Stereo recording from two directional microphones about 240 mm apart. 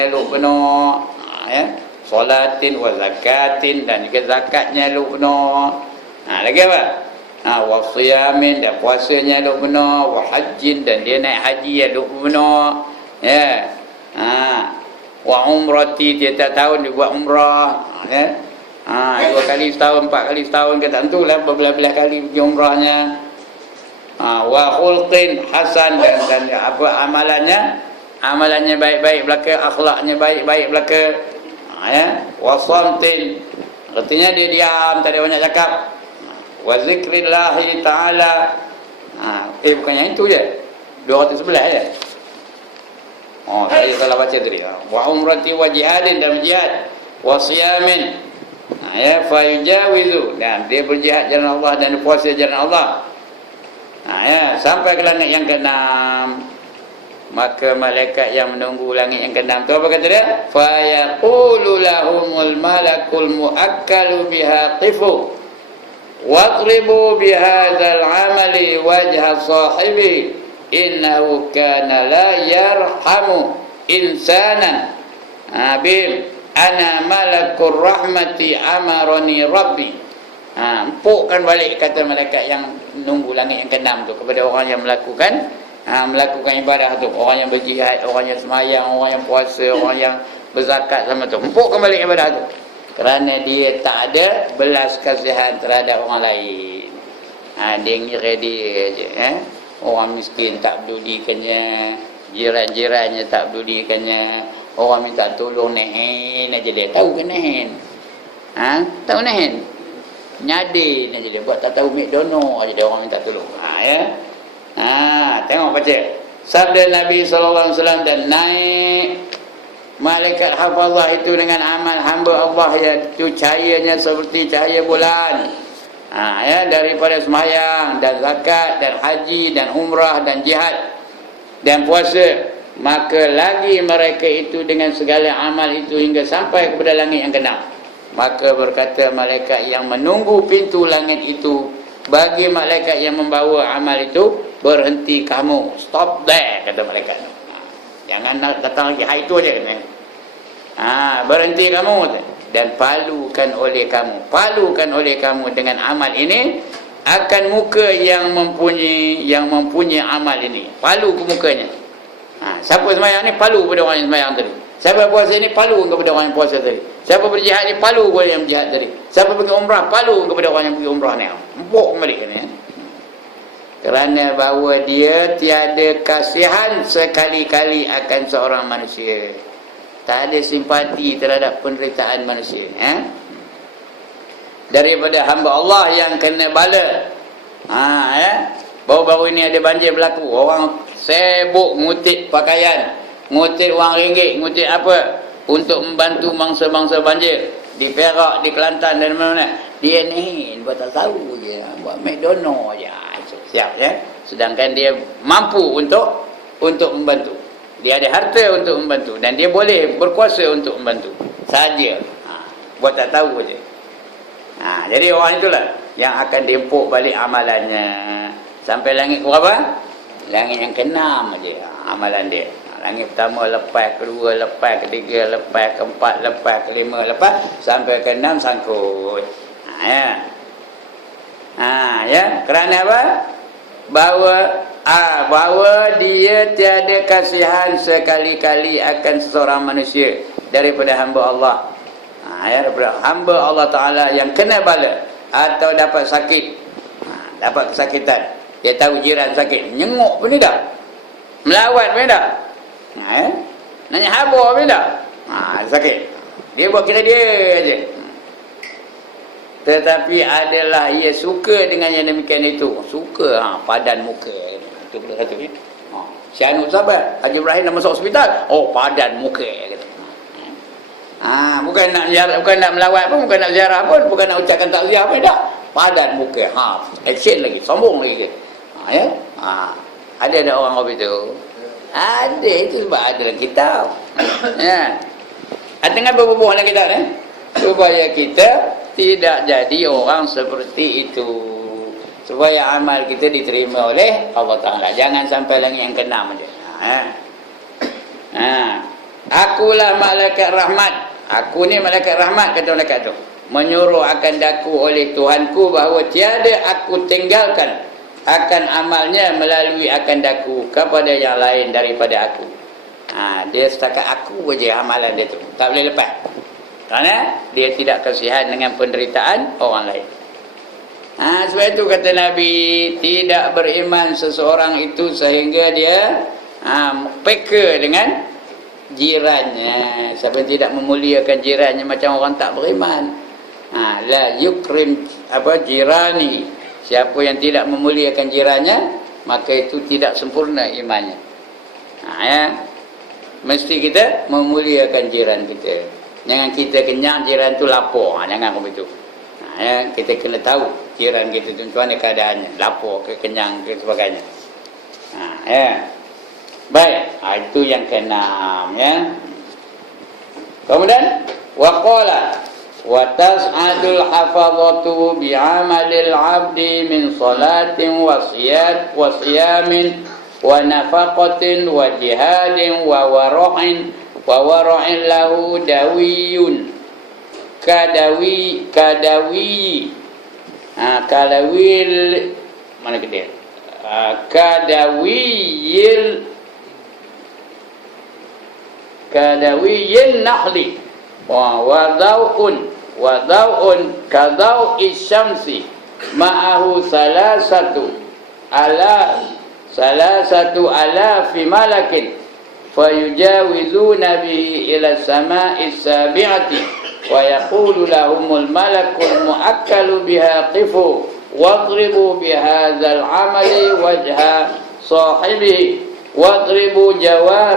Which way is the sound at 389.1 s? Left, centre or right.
Centre.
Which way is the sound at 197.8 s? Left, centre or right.
Centre.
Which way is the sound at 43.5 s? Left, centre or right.
Centre.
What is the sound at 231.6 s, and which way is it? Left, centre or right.
A man's voice, centre.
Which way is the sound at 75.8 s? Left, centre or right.
Centre.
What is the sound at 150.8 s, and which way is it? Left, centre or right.
A man's voice, centre.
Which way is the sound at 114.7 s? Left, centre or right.
Centre.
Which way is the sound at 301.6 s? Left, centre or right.
Centre.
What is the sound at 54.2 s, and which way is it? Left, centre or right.
A man's voice, centre.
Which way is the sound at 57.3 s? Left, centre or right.
Centre.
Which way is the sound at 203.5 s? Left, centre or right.
Centre.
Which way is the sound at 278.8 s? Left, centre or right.
Centre.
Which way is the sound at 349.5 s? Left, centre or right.
Centre.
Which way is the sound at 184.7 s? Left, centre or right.
Centre.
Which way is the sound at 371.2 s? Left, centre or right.
Centre.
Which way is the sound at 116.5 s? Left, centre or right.
Centre.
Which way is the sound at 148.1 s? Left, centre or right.
Centre.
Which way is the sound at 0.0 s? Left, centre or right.
Centre.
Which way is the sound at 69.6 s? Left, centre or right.
Centre.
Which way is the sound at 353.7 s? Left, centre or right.
Centre.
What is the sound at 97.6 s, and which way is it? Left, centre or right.
A man's voice, centre.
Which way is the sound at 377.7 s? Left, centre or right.
Centre.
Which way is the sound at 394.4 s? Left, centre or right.
Centre.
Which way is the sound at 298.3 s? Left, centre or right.
Centre.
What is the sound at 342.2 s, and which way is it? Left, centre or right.
A man's voice, centre.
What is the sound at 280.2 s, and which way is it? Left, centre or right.
A man's voice, centre.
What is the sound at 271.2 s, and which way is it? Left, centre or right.
A man's voice, centre.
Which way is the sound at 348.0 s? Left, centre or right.
Centre.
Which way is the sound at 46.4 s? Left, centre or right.
Centre.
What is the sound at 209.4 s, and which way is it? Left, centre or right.
A man's voice, centre.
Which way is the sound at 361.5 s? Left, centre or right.
Centre.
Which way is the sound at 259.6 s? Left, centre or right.
Centre.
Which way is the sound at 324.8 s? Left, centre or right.
Centre.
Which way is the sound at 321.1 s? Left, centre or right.
Centre.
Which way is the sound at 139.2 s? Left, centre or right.
Centre.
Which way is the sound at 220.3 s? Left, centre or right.
Left.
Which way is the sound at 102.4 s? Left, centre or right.
Centre.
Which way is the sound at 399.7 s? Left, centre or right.
Centre.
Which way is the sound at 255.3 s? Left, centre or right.
Centre.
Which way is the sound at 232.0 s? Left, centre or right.
Centre.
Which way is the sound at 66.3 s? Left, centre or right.
Centre.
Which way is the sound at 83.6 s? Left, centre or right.
Centre.